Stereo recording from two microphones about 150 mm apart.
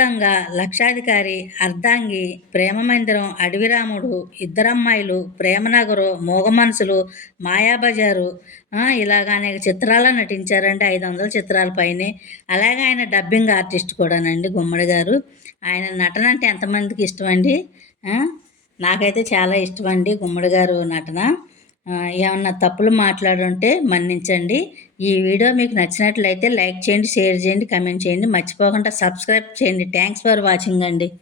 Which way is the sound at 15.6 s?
50° left (ahead or behind).